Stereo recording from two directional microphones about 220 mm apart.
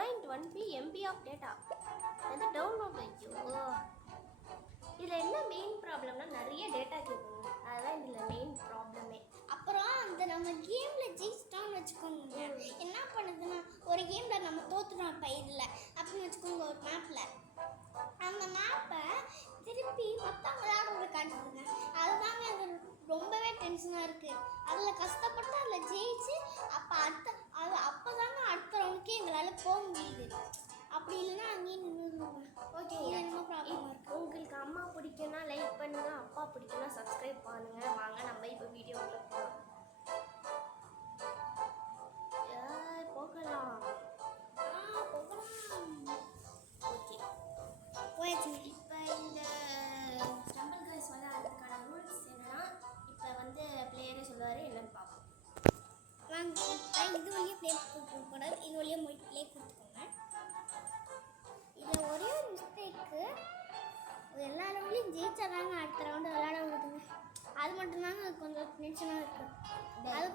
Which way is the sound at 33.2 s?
30° right (ahead or behind).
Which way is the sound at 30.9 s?
25° right (ahead or behind).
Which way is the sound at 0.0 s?
Centre (ahead or behind).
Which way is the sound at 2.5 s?
Centre (ahead or behind).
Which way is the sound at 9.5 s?
25° right (ahead or behind).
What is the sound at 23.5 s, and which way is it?
A child's voice, 25° right (ahead or behind).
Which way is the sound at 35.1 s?
5° left (ahead or behind).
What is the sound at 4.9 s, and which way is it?
A woman's voice, 5° right (ahead or behind).